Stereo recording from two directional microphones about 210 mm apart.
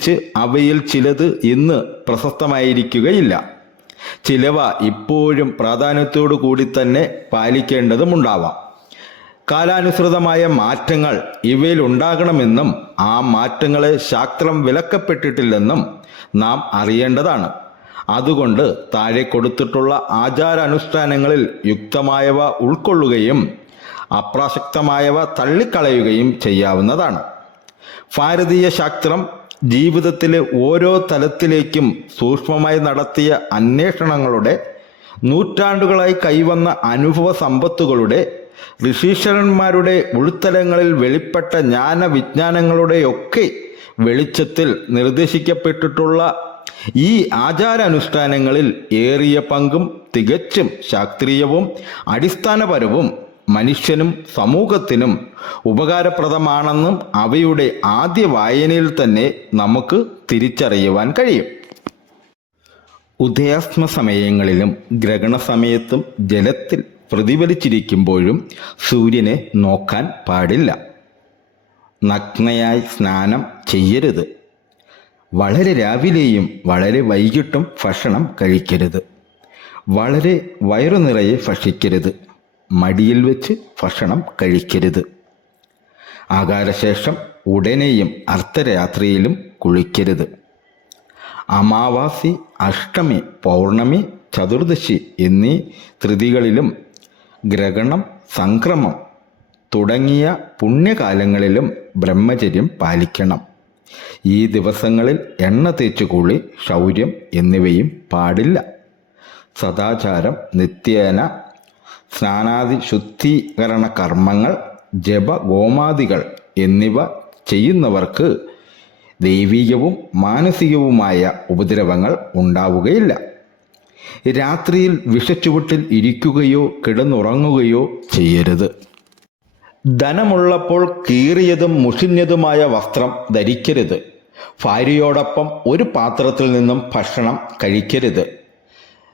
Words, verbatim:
അവയിൽ ചിലത് ഇന്ന് പ്രസക്തമായിരിക്കുകയില്ല. ചിലവ ഇപ്പോഴും പ്രാധാന്യത്തോടു കൂടി തന്നെ പാലിക്കേണ്ടതുമുണ്ടാവാം. കാലാനുസൃതമായ മാറ്റങ്ങൾ ഇവയിൽ ഉണ്ടാകണമെന്നും ആ മാറ്റങ്ങളെ ശാസ്ത്രം വിലക്കപ്പെട്ടിട്ടില്ലെന്നും നാം അറിയേണ്ടതാണ്. അതുകൊണ്ട് താഴെ കൊടുത്തിട്ടുള്ള ആചാരാനുഷ്ഠാനങ്ങളിൽ യുക്തമായവ ഉൾക്കൊള്ളുകയും അപ്രസക്തമായവ തള്ളിക്കളയുകയും ചെയ്യാവുന്നതാണ്. ഭാരതീയ ശാസ്ത്രം ജീവിതത്തിലെ ഓരോ തലത്തിലേക്കും സൂക്ഷ്മമായി നടത്തിയ അന്വേഷണങ്ങളുടെ, നൂറ്റാണ്ടുകളായി കൈവന്ന അനുഭവ സമ്പത്തുകളുടെ, ഋഷീശ്വരന്മാരുടെ ഉൾത്തലങ്ങളിൽ വെളിപ്പെട്ട ജ്ഞാനവിജ്ഞാനങ്ങളുടെയൊക്കെ വെളിച്ചത്തിൽ നിർദ്ദേശിക്കപ്പെട്ടിട്ടുള്ള ഈ ആചാരാനുഷ്ഠാനങ്ങളിൽ ഏറിയ പങ്കും തികച്ചും ശാസ്ത്രീയവും അടിസ്ഥാനപരവും മനുഷ്യനും സമൂഹത്തിനും ഉപകാരപ്രദമാണെന്നും അവയുടെ ആദ്യ വായനയിൽ തന്നെ നമുക്ക് തിരിച്ചറിയുവാൻ കഴിയും. ഉദയാസ്തമ സമയങ്ങളിലും ഗ്രഹണ സമയത്തും ജലത്തിൽ പ്രതിഫലിച്ചിരിക്കുമ്പോഴും സൂര്യനെ നോക്കാൻ പാടില്ല. നഗ്നയായി സ്നാനം ചെയ്യരുത്. വളരെ രാവിലെയും വളരെ വൈകിട്ടും ഭക്ഷണം കഴിക്കരുത്. വളരെ വയറു നിറയെ ഭക്ഷിക്കരുത്. മടിയിൽ വെച്ച് ഭക്ഷണം കഴിക്കരുത്. ആകാരശേഷം ഉടനെയും അർദ്ധരാത്രിയിലും കുളിക്കരുത്. അമാവാസി, അഷ്ടമി, പൗർണമി, ചതുർദശി എന്നീ തിഥികളിലും ഗ്രഹണം, സംക്രമം തുടങ്ങിയ പുണ്യകാലങ്ങളിലും ബ്രഹ്മചര്യം പാലിക്കണം. ഈ ദിവസങ്ങളിൽ എണ്ണ തേച്ചു കുളി, ശൗര്യം എന്നിവയും പാടില്ല. സദാചാരം, നിത്യേന സ്നാനാദി ശുദ്ധീകരണ കർമ്മങ്ങൾ, ജപ ഗോമാദികൾ എന്നിവ ചെയ്യുന്നവർക്ക് ദൈവികവും മാനസികവുമായ ഉപദ്രവങ്ങൾ ഉണ്ടാവുകയില്ല. രാത്രിയിൽ വിഷച്ചുവട്ടിൽ ഇരിക്കുകയോ കിടന്നുറങ്ങുകയോ ചെയ്യരുത്. ധനമുള്ളപ്പോൾ കീറിയതും മുഷിഞ്ഞതുമായ വസ്ത്രം ധരിക്കരുത്. ഭാര്യയോടൊപ്പം ഒരു പാത്രത്തിൽ നിന്നും ഭക്ഷണം കഴിക്കരുത്.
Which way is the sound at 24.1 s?
55° left (ahead or behind).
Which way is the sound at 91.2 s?
50° left (ahead or behind).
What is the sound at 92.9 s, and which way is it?
Speech, 50° left (ahead or behind).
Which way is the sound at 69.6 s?
45° left (ahead or behind).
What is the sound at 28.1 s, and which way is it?
A man's voice, 55° left (ahead or behind).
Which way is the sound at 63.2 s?
55° left (ahead or behind).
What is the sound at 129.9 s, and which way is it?
Speech, 40° left (ahead or behind).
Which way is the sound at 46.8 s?
55° left (ahead or behind).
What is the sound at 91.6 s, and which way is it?
A man's voice, 45° left (ahead or behind).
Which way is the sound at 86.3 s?
50° left (ahead or behind).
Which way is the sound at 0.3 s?
55° left (ahead or behind).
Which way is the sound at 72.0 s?
45° left (ahead or behind).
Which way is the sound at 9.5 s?
50° left (ahead or behind).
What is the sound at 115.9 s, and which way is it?
A man's voice, 55° left (ahead or behind).